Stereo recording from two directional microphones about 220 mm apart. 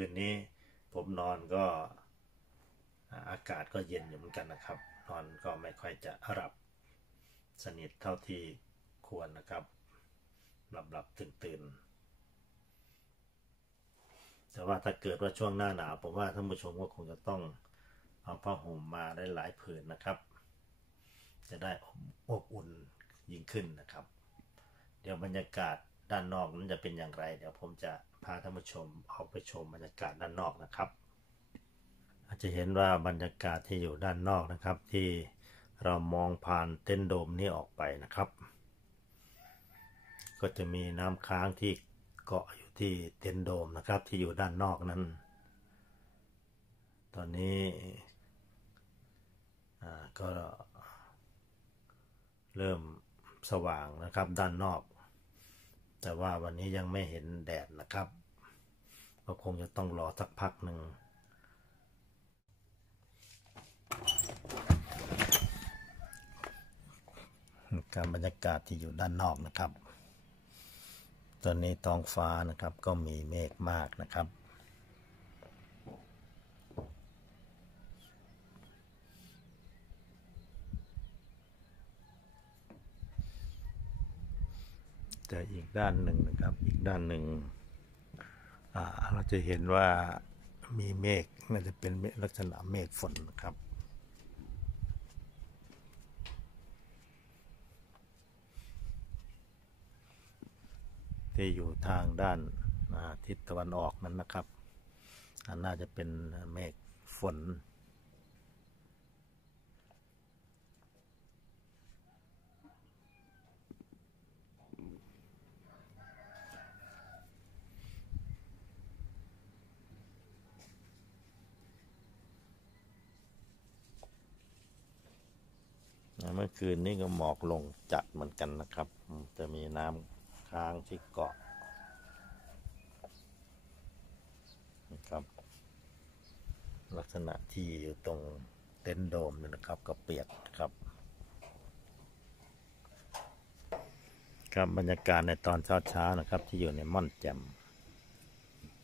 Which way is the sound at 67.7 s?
15° left (ahead or behind).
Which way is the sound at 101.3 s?
5° right (ahead or behind).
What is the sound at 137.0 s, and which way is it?
Speech, 10° left (ahead or behind).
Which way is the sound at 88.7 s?
Centre (ahead or behind).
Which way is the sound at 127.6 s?
Centre (ahead or behind).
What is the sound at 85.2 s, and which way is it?
Speech, centre (ahead or behind).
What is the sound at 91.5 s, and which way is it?
Speech, 20° left (ahead or behind).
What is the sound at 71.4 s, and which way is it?
Speech, 20° left (ahead or behind).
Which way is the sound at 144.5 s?
10° left (ahead or behind).